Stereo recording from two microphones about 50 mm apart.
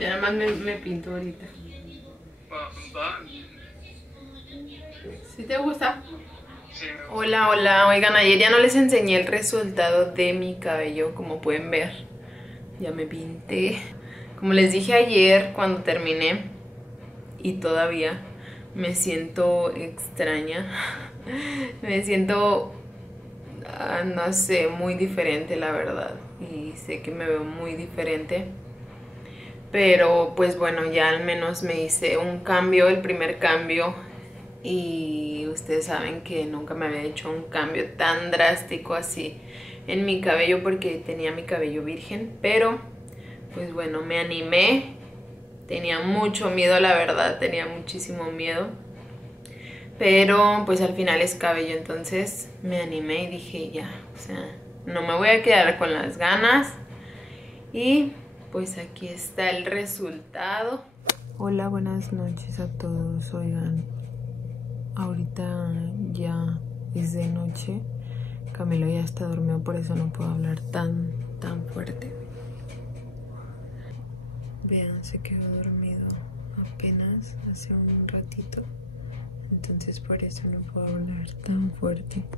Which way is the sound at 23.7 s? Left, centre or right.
Centre.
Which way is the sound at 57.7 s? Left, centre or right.
Centre.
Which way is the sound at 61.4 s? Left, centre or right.
Centre.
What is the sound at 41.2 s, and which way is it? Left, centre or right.
A woman's voice, centre.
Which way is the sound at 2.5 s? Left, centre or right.
Centre.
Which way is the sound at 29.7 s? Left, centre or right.
Centre.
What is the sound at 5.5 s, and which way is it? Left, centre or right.
Speech, centre.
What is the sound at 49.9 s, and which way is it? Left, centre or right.
A woman's voice, centre.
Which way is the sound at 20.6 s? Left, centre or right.
Centre.